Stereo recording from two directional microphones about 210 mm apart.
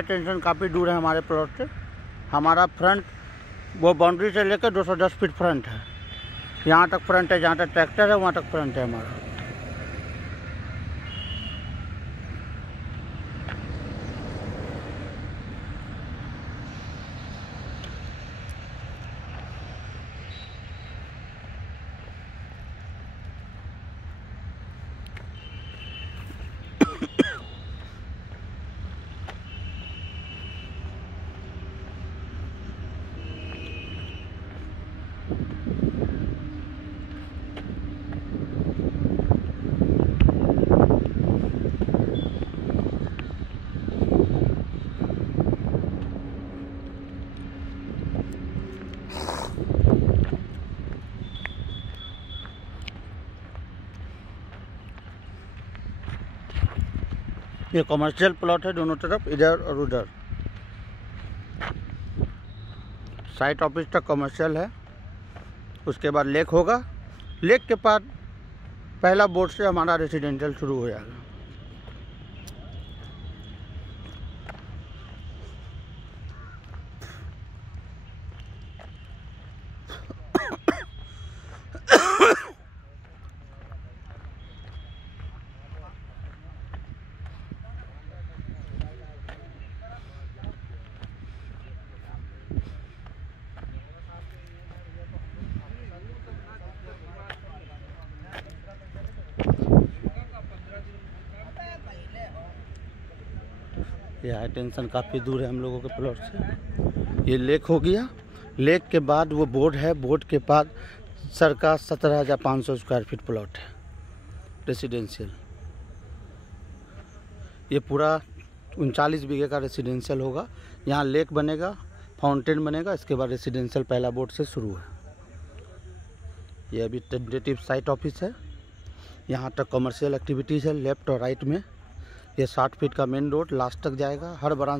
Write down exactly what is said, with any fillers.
Tension काफ़ी दूर है हमारे प्लॉट से। हमारा फ्रंट वो बाउंड्री से लेकर दो सौ दस फीट फ्रंट है, यहाँ तक फ्रंट है, जहाँ तक ट्रैक्टर है वहाँ तक फ्रंट है हमारा। ये कमर्शियल प्लॉट है दोनों तरफ, इधर और उधर। साइट ऑफिस तक कमर्शियल है, उसके बाद लेक होगा, लेक के बाद पहला बोर्ड से हमारा रेसिडेंशियल शुरू हो जाएगा। ये हाई टेंशन काफ़ी दूर है हम लोगों के प्लॉट से। ये लेक हो गया, लेक के बाद वो बोर्ड है, बोर्ड के बाद सर का सत्रह हज़ार पाँच सौ स्क्वायर फीट प्लॉट है रेसिडेंशियल। ये पूरा उनचालीस बीघे का रेसिडेंशियल होगा। यहाँ लेक बनेगा, फाउंटेन बनेगा, इसके बाद रेसिडेंशियल पहला बोर्ड से शुरू है। ये अभी टेंटेटिव साइट ऑफिस है, यहाँ तक कमर्शियल एक्टिविटीज़ है। लेफ्ट और राइट में ये साठ फीट का मेन रोड लास्ट तक जाएगा, हर ब्रांच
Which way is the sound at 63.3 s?
5° left (ahead or behind).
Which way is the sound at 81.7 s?
Centre (ahead or behind).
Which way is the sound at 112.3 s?
5° left (ahead or behind).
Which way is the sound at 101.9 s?
25° right (ahead or behind).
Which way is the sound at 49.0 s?
15° left (ahead or behind).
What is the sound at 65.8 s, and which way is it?
Speech, centre (ahead or behind).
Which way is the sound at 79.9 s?
20° right (ahead or behind).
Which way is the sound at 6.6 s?
10° left (ahead or behind).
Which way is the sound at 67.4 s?
5° right (ahead or behind).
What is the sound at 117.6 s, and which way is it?
Speech, 5° left (ahead or behind).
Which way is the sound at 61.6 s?
5° left (ahead or behind).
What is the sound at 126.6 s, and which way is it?
Speech, 5° left (ahead or behind).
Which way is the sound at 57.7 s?
Centre (ahead or behind).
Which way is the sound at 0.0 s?
10° left (ahead or behind).